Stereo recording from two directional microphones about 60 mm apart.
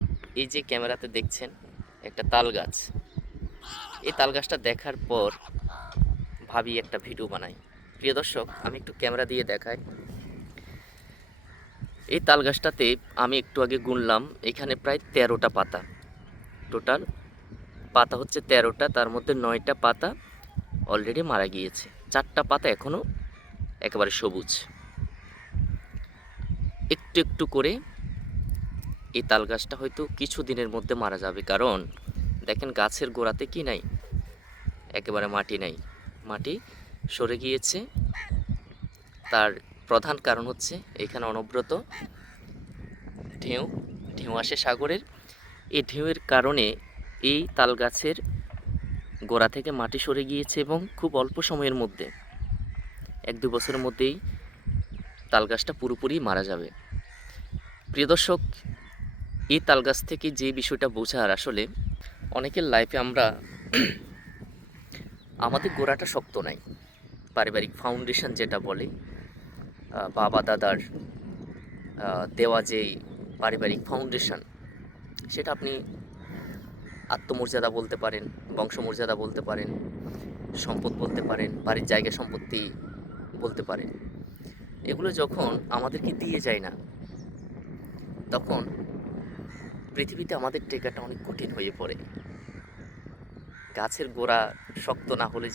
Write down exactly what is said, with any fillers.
এই যে ক্যামেরাতে দেখছেন একটা তাল গাছ, এই তাল গাছটা দেখার পর ভাবি একটা ভিডিও বানাই। প্রিয় দর্শক, আমি একটু ক্যামেরা দিয়ে দেখাই। এই তাল গাছটাতে আমি একটু আগে গুনলাম, এখানে প্রায় তেরোটা পাতা, টোটাল পাতা হচ্ছে তেরোটা, তার মধ্যে নয়টা পাতা অলরেডি মারা গিয়েছে, চারটা পাতা এখনও একেবারে সবুজ। একটু একটু করে এই তাল গাছটা হয়তো কিছু দিনের মধ্যে মারা যাবে, কারণ দেখেন গাছের গোড়াতে কি নাই, একেবারে মাটি নাই, মাটি সরে গিয়েছে। তার প্রধান কারণ হচ্ছে এখানে অনবরত ঢেউ ঢেউ আসে সাগরের, এই ঢেউয়ের কারণে এই তাল গাছের গোড়া থেকে মাটি সরে গিয়েছে এবং খুব অল্প সময়ের মধ্যে এক দু বছরের মধ্যেই তাল গাছটা পুরোপুরি মারা যাবে। প্রিয় দর্শক, এই তাল গাছ থেকে যে বিষয়টা বোঝার, আসলে অনেকের লাইফে আমরা আমাদের গোড়াটা শক্ত নাই, পারিবারিক ফাউন্ডেশন যেটা বলে, বাবা দাদার দেওয়া যেই পারিবারিক ফাউন্ডেশন, সেটা আপনি আত্মমর্যাদা বলতে পারেন, বংশমর্যাদা বলতে পারেন, সম্পদ বলতে পারেন, বাড়ির জায়গা সম্পত্তি বলতে পারেন। এগুলো যখন আমাদেরকে দিয়ে যায় না, তখন পৃথিবীতে আমাদের টেকাটা অনেক কঠিন হয়ে পড়ে। গাছের গোড়া শক্ত না হলে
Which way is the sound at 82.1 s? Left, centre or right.
Left.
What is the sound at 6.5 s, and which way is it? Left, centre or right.
Speech, left.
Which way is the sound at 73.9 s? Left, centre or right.
Left.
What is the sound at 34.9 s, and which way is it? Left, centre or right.
Speech, centre.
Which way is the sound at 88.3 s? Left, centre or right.
Left.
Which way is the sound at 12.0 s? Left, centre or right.
Left.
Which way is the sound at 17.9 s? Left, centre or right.
Left.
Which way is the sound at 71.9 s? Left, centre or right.
Left.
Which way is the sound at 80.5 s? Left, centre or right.
Left.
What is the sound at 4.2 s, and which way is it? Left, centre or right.
Speech, left.